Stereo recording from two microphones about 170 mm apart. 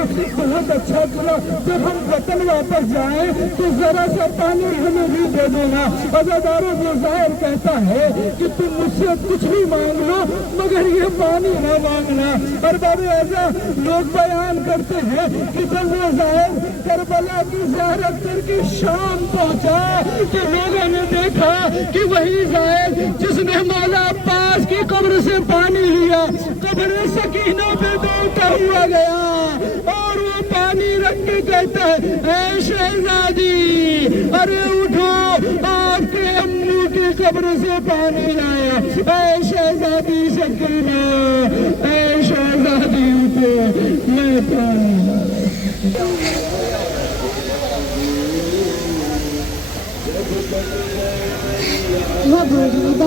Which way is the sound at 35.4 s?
45° left (ahead or behind).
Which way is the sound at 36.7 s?
50° left (ahead or behind).